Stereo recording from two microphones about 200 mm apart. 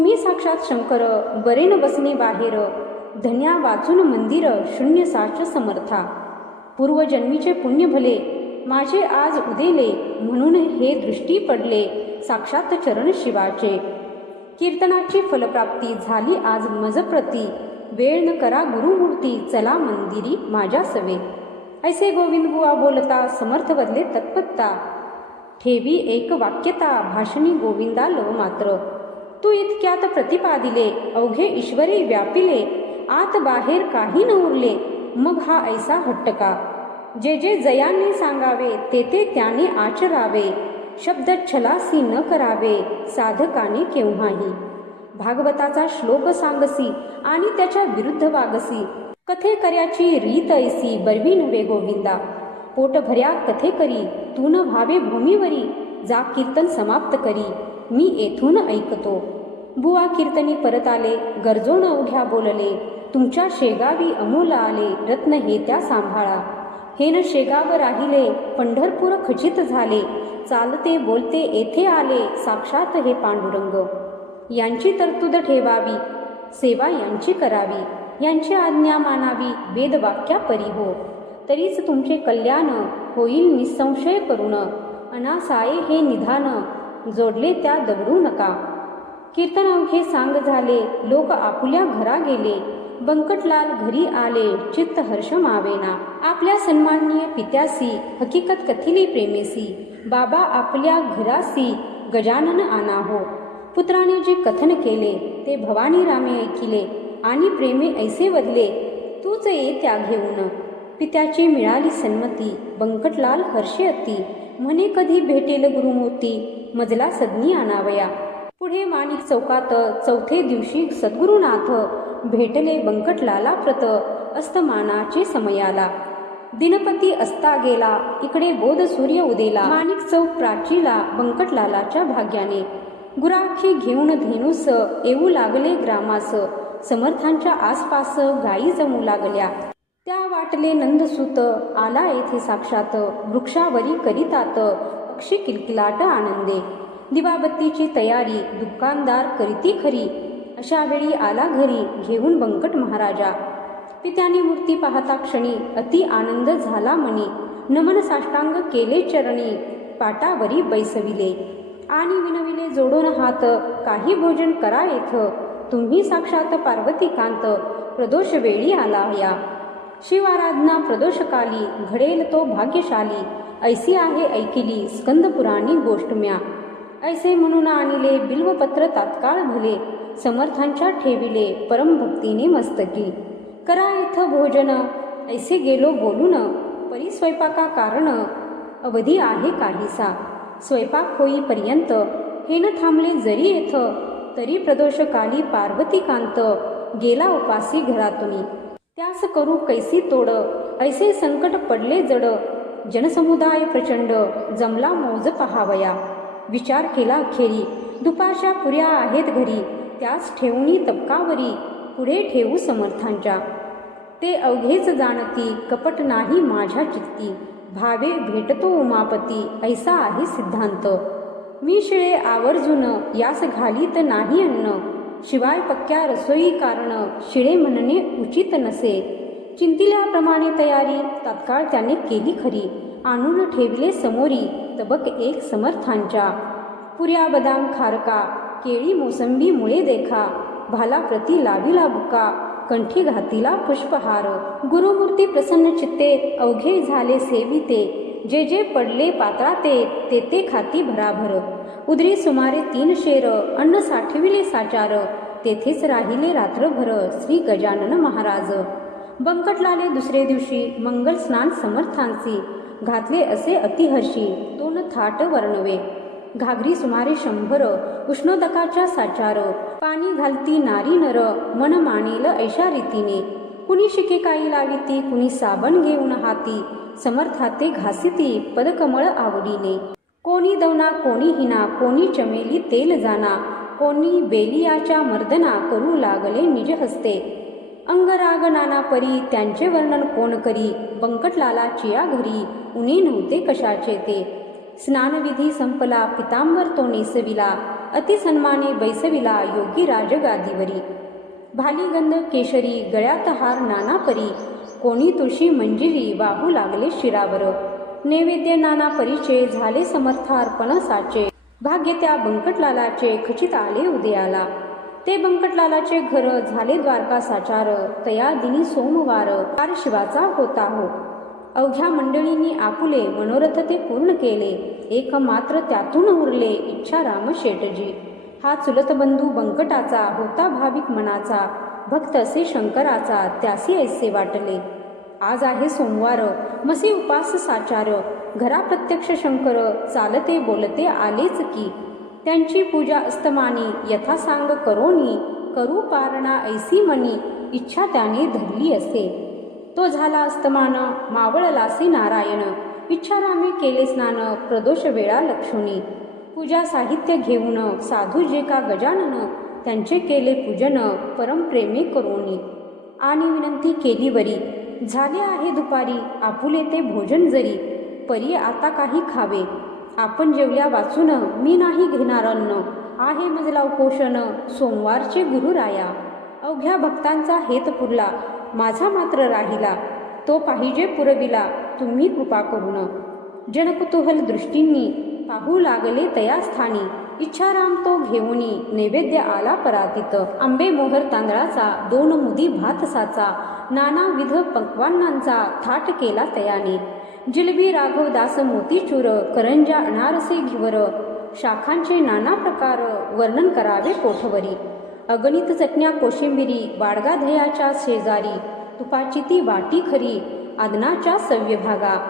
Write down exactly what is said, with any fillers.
तुम्ही साक्षात शंकर, बरे न बसणे बाहेर, धन्या वाचून मंदिर, शून्य साच समर्था. पूर्वजन्मीचे पुण्य भले, माझे आज उदेले, म्हणून हे दृष्टी पडले, साक्षात चरण शिवाचे. कीर्तनाची फलप्राप्ती झाली आज मजप्रती, वेळ न करा गुरुमूर्ती, चला मंदिरी माझ्या सवे. ऐसे गोविंद बुवा बोलता, समर्थ बदले तत्पत्ता, ठेवी एक वाक्यता, भाषणी गोविंदा लव मात्र. तू इतक्यात प्रतिपादिले, अवघे ईश्वरी व्यापिले, आत बाहेर काही न उरले, मग हा ऐसा हट्ट का. जे जे जयाने सांगावे, ते ते त्याने आचरावे, शब्द छलासी न करावे, साधकाने केव्हाही. भागवताचा श्लोक सांगसी, आणि त्याच्या विरुद्ध वागसी, कथे कर्याची रीत ऐसी, बरवी नव्हे गोविंदा. पोट भर्या कथे करी, तू न भावे भूमीवरी, जा कीर्तन समाप्त करी, मी येथून ऐकतो. बुवा कीर्तनी परत आले, गरजोन अवघ्या बोलले, तुमच्या शेगावी अमोल आले, रत्न हे त्या सांभाळा. हे न शेगाव राहिले, पंढरपूर खचित झाले, चालते बोलते येथे आले, साक्षात हे पांडुरंग. यांची तरतूद ठेवावी, सेवा यांची करावी, यांची आज्ञा मानावी, वेदवाक्या परी हो. तरीच तुमचे कल्याण होईल निसंशय करून, अनासाये हे निधान, जोडले त्या दगडू नका. कीर्तन अवघे सांग झाले, लोक आपुल्या घरा गेले, बंकटलाल घरी आले, चित्त हर्ष मावेना. आपल्या सन्माननीय पित्यासी, हकीकत कथिली प्रेमेसी, बाबा आपल्या घरासी, गजानन आना हो. पुत्राने जे कथन केले, ते भवानी रामे ऐकिले, आणि प्रेमे ऐसे वदले, तूच ये त्या घेऊन. पित्याची मिळाली सन्मती, बंकटलाल हर्षे अति, म्हणे कधी भेटेल गुरुमूर्ती, मजला सदनी आणावया. पुढे माणिक चौकात चौथे दिवशी सद्गुरुनाथ, भेटले बंकटलाला प्रत, अस्तमानाचे समयाला. दिनपती असता गेला, इकडे बोध सूर्य उदेला, माणिक चौक प्राचीला, बंकटलालाच्या भाग्याने. गुराखी घेऊन धेनुस, येऊ लागले ग्रामास, समर्थांच्या आसपास गायी जमू लागल्या. त्या वाटले नंदसूत, आला येथे साक्षात, वृक्षावरी करीतात, पक्षी किलकिलाट आनंदे. दिवाबत्तीची तयारी दुकानदार करीती खरी, अशा वेळी आला घरी, घेऊन बंकट महाराजा. पित्याने मूर्ती पाहता क्षणी, अति आनंद झाला मनी, नमन साष्टांग केले चरणी, पाटावरी बैसविले, आणि विनविले जोडून हात, काही भोजन करा येथ, तुम्ही साक्षात पार्वतीकांत, प्रदोष वेळी आला या. शिवाराधना प्रदोषकाली, घडेल तो भाग्यशाली, ऐसी आहे ऐकिली, स्कंदपुराणी गोष्ट म्या. ऐसे म्हणून आणले, बिल्वपत्र तात्काळ भले, समर्थांच्या ठेविले, परमभक्तीने मस्तकी. करा इथं भोजन, ऐसे गेलो बोलून, परी स्वयंपाका कारण, अवधी आहे काहीसा. स्वयंपाक होईपर्यंत, हे न थांबले जरी येथ, तरी प्रदोषकाली पार्वतीकांत, गेला उपासी घरातुनी. त्यास करू कैसी तोड, ऐसे संकट पडले जड, जनसमुदाय प्रचंड, जमला मोज पहावया. विचार केला अखेरी, दुपारच्या पुऱ्या आहेत घरी, त्यास ठेवणी तबकावरी, पुढे ठेवू समर्थांच्या. ते अवघेच जाणती कपट नाही माझ्या चित्ती, भावे भेटतो उमापती ऐसा आहे सिद्धांत। मी शिळे आवर्जून यास घालीत नाही अन्न, शिवाय पक्क्या रसोई कारण शिळे म्हणणे उचित नसे। चिंतिल्याप्रमाणे तयारी तात्काळ त्याने केली खरी, आणून ठेवले समोरी तबक एक समर्थांच्या। पुऱ्या बदाम खारका केळी मोसंबी मुळे देखा, भाला प्रती लाविला बुका कंठी घातीला पुष्पहार। गुरुमूर्ती प्रसन्न चित्ते अवघे झाले सेविते, जे जे पडले पात्राते ते ते खाती भराभर। उदरी सुमारे तीन शेर अन्न साठविले साचार, तेथेच राहिले रात्रभर श्री गजानन महाराज। बंकटलाले दुसरे दिवशी मंगल स्नान समर्थांसी, घातले असे अतिहर्षी तो न थाट वर्णवे। घागरी सुमारे शंभर उष्णोदकाच्या साचार, पाणी घालती नारी नर मन मानेल ऐशा रीतीने। कुणी शिके काही लाविती कुणी साबण घेऊन हाती, समर्थाते घासिती पदकमळ आवडीने। कोणी दवना कोणी हिना कोणी चमेली तेल जाना, कोणी बेलियाच्या मर्दना करू लागले निज हस्ते। अंगराग नाना परी त्यांचे वर्णन कोण करी, बंकटलालाचिया घरी उणे नव्हते कशाचे ते। स्नानविधी संपला पितांबर तो नेसविला, अति सन्माने बैसविला योगी राजगादीवरी। भालीगंध केशरी गळ्यात हार नाना परी, कोणी तुळशी मंजिरी वाहू लागले शिरावर। नैवेद्य नाना परीचे झाले समर्थार्पण साचे, भाग्य त्या बंकटलालाचे खचित आले उदयाला। ते बंकटलालाचे घर झाले द्वारका साचार, तया दिनी सोमवार वार शिवाचा होता हो। अवघ्या मंडळींनी आपुले मनोरथ ते पूर्ण केले, एक मात्र त्यातून उरले इच्छा राम शेटजी। हा चुलत बंधू बंकटाचा होता भाविक मनाचा, भक्त असे शंकराचा त्यासी ऐसे वाटले। आज आहे सोमवार मसी उपास साचार, घरा प्रत्यक्ष शंकर चालते बोलते आलेच की। त्यांची पूजा अस्तमानी यथा सांग करोनी, करू पारणा ऐसी मनी इच्छा त्याने धरली असे। तो झाला अस्तमान मावळलासी नारायण, इच्छारामे केले स्नान प्रदोष वेळा लक्षुणी। पूजा साहित्य घेऊन साधू जे का गजानन, त्यांचे केले पूजन परमप्रेमे करोनी। आणि विनंती केली वरी, झाले आहे दुपारी आपुले ते भोजन जरी, परी आता काही खावे। आपण जेवल्या वाचून मी नाही घेणार अन्न, आहे मजला उपोषण सोमवारचे गुरुराया। अवघ्या भक्तांचा हेत पुरला माझा मात्र राहिला, तो पाहिजे पुरविला तुम्ही कृपा करून। जनकुतूहल दृष्टींनी पाहू लागले तया स्थानी, इच्छाराम तो घेऊनी नैवेद्य आला परातीत। आंबे मोहर तांदळाचा दोन मुदी भात साचा, नानाविध पक्वान्नांचा थाट केला तयाने। जिलबी राघवदास मोतीचूर करंजा अनारसे घिवर, शाखांचे नाना प्रकार वर्णन करावे कोठवरी। अगणित चटण्या कोशिंबिरी बाडगा दह्याच्या शेजारी, तुपाची ती वाटी खरी आदनाच्या सव्यभागा।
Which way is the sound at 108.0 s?
25° left (ahead or behind).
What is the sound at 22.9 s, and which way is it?
A woman's voice, 25° left (ahead or behind).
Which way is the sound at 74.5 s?
25° left (ahead or behind).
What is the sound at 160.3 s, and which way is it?
A woman's voice, 25° left (ahead or behind).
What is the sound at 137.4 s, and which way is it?
A woman's voice, 25° left (ahead or behind).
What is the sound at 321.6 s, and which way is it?
A woman's voice, 25° left (ahead or behind).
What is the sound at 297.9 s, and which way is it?
A woman's voice, 25° left (ahead or behind).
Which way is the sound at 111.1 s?
25° left (ahead or behind).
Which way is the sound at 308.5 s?
25° left (ahead or behind).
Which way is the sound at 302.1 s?
25° left (ahead or behind).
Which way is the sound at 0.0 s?
25° left (ahead or behind).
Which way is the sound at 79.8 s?
25° left (ahead or behind).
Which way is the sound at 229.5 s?
25° left (ahead or behind).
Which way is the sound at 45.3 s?
25° left (ahead or behind).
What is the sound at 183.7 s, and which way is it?
A woman's voice, 25° left (ahead or behind).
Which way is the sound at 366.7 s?
25° left (ahead or behind).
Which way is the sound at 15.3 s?
20° left (ahead or behind).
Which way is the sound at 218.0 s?
20° left (ahead or behind).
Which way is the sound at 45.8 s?
25° left (ahead or behind).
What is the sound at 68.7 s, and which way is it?
A woman's voice, 25° left (ahead or behind).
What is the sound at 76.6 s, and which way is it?
A woman's voice, 25° left (ahead or behind).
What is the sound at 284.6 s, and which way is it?
A woman's voice, 25° left (ahead or behind).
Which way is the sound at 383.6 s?
25° left (ahead or behind).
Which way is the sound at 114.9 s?
25° left (ahead or behind).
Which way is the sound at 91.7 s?
25° left (ahead or behind).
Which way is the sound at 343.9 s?
25° left (ahead or behind).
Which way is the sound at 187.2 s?
25° left (ahead or behind).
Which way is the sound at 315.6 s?
25° left (ahead or behind).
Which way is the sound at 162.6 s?
25° left (ahead or behind).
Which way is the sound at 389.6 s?
25° left (ahead or behind).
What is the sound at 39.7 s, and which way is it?
A woman's voice, 25° left (ahead or behind).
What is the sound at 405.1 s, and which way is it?
A woman's voice, 25° left (ahead or behind).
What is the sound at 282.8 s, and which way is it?
A woman's voice, 25° left (ahead or behind).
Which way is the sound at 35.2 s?
25° left (ahead or behind).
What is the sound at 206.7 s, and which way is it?
A woman's voice, 25° left (ahead or behind).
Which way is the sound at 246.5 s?
20° left (ahead or behind).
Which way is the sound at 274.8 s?
25° left (ahead or behind).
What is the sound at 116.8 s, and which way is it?
A woman's voice, 25° left (ahead or behind).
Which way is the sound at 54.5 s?
25° left (ahead or behind).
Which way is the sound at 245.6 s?
15° left (ahead or behind).